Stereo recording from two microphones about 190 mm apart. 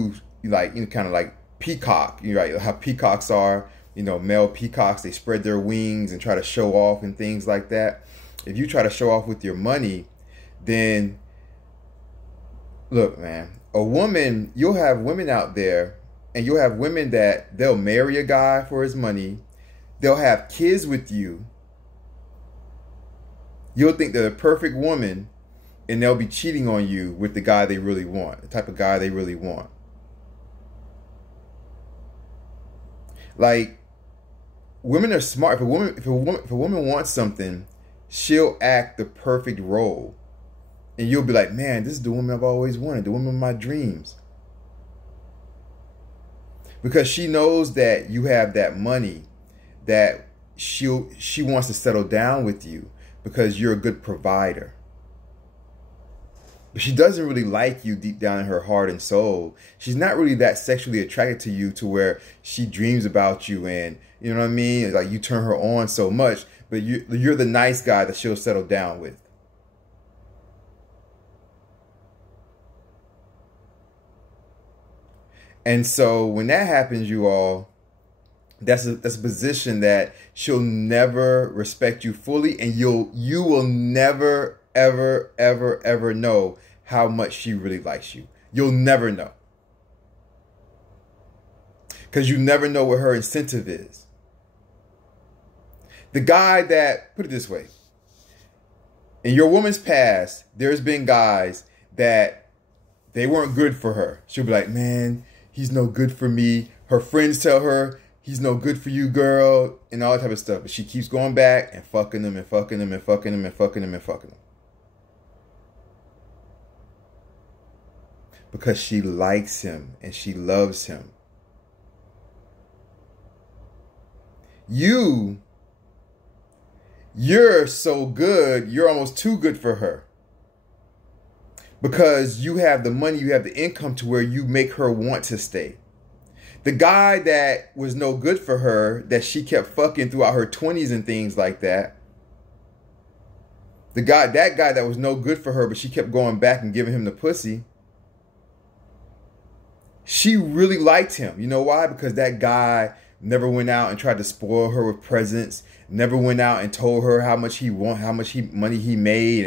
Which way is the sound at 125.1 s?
15° right (ahead or behind).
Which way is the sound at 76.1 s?
15° right (ahead or behind).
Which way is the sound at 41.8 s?
40° right (ahead or behind).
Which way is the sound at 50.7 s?
40° right (ahead or behind).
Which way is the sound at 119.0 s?
15° right (ahead or behind).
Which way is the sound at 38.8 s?
15° right (ahead or behind).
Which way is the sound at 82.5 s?
40° right (ahead or behind).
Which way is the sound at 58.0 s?
15° right (ahead or behind).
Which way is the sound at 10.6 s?
10° right (ahead or behind).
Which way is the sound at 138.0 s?
15° right (ahead or behind).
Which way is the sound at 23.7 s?
10° right (ahead or behind).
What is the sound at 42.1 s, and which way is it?
Speech, 20° right (ahead or behind).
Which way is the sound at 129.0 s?
40° right (ahead or behind).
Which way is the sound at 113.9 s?
10° right (ahead or behind).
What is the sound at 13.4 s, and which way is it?
Speech, 10° right (ahead or behind).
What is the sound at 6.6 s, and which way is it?
Speech, 10° right (ahead or behind).